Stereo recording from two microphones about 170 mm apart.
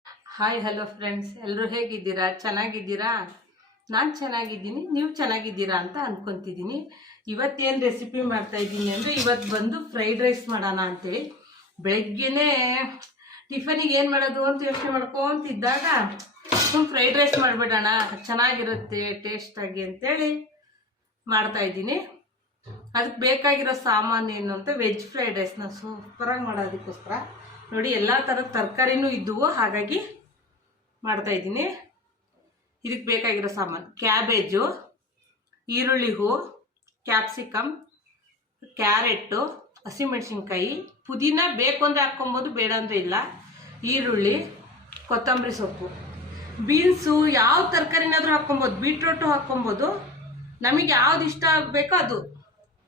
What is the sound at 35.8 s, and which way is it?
A woman's voice, 15° right (ahead or behind).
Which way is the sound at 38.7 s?
15° right (ahead or behind).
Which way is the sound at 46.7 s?
20° right (ahead or behind).